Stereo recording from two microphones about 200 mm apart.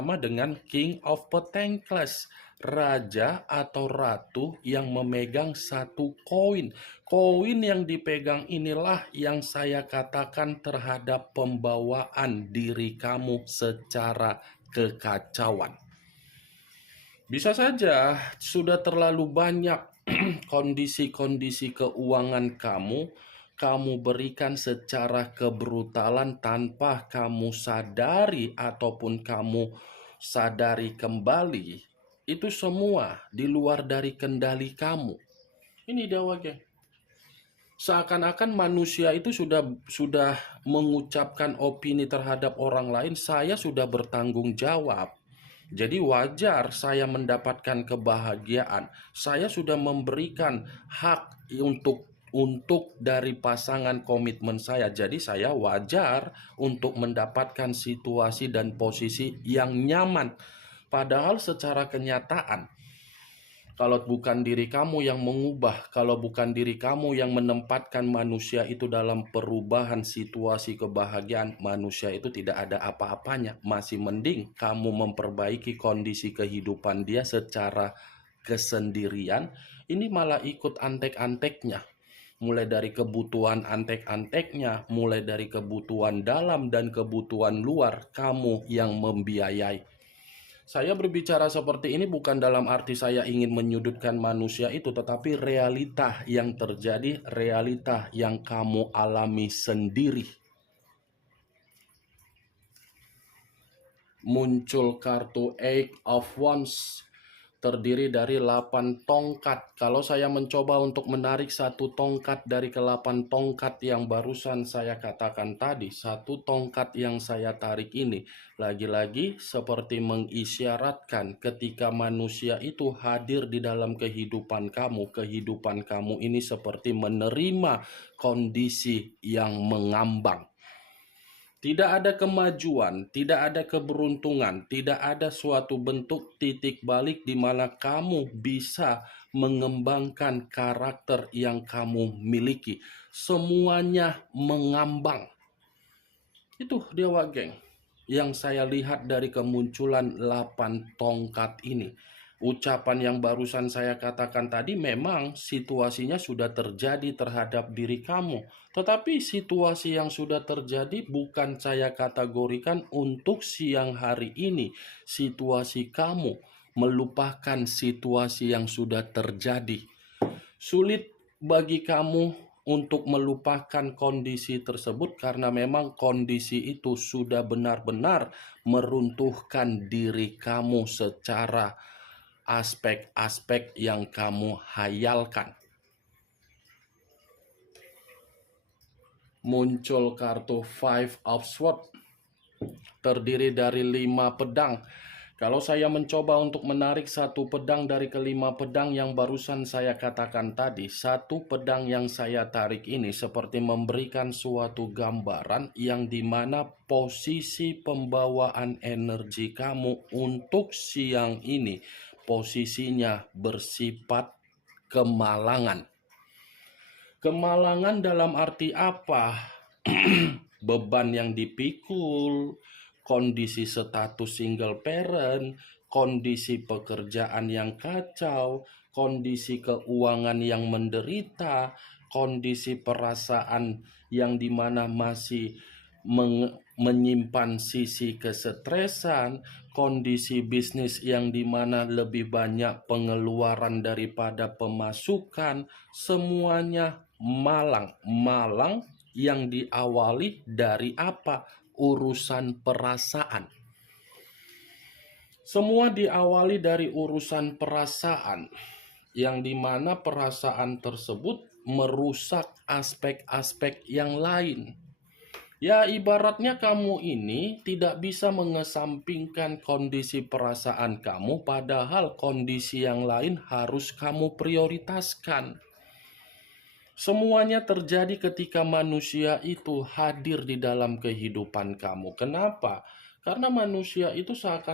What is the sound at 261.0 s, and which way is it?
Speech, 40° left (ahead or behind).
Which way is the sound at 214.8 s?
60° left (ahead or behind).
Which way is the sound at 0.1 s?
50° left (ahead or behind).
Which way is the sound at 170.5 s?
45° left (ahead or behind).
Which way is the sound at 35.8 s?
45° left (ahead or behind).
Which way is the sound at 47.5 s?
50° left (ahead or behind).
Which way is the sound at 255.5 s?
45° left (ahead or behind).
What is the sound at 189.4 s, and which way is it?
Speech, 60° left (ahead or behind).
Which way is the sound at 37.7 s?
50° left (ahead or behind).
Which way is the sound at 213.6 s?
45° left (ahead or behind).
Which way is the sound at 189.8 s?
55° left (ahead or behind).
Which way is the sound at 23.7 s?
50° left (ahead or behind).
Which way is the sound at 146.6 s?
50° left (ahead or behind).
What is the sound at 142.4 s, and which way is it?
Speech, 55° left (ahead or behind).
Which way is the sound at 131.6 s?
50° left (ahead or behind).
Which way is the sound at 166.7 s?
50° left (ahead or behind).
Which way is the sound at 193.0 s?
50° left (ahead or behind).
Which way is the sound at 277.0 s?
45° left (ahead or behind).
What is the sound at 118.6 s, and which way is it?
Speech, 50° left (ahead or behind).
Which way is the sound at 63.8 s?
45° left (ahead or behind).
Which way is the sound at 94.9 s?
50° left (ahead or behind).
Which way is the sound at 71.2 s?
55° left (ahead or behind).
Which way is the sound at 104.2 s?
55° left (ahead or behind).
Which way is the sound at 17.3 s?
45° left (ahead or behind).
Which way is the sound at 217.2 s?
45° left (ahead or behind).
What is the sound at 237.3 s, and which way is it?
Speech, 50° left (ahead or behind).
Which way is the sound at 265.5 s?
45° left (ahead or behind).